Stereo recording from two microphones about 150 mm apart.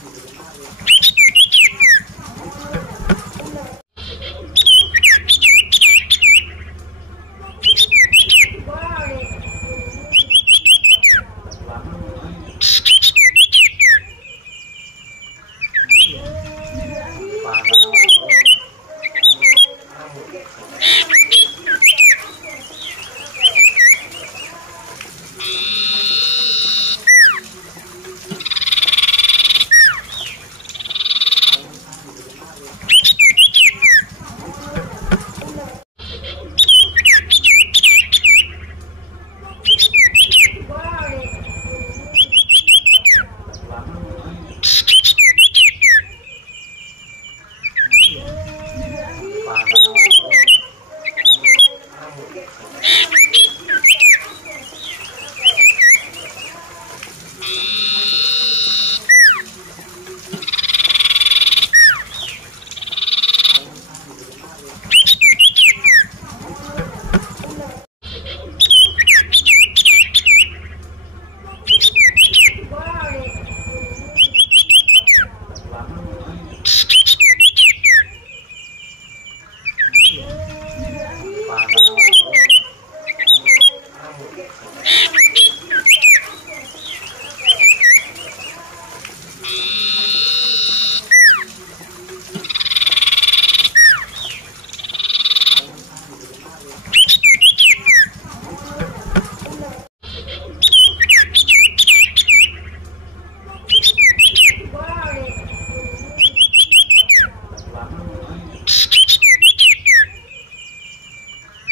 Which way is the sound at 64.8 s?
50° left (ahead or behind).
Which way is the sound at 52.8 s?
40° left (ahead or behind).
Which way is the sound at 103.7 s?
50° left (ahead or behind).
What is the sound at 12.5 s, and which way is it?
Bird, 45° left (ahead or behind).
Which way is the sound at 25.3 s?
50° left (ahead or behind).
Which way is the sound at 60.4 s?
50° left (ahead or behind).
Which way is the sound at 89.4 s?
50° left (ahead or behind).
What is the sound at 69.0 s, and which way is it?
Bird, 45° left (ahead or behind).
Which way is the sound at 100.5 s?
50° left (ahead or behind).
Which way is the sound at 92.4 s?
50° left (ahead or behind).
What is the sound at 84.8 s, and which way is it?
Bird, 40° left (ahead or behind).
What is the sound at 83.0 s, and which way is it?
Bird, 50° left (ahead or behind).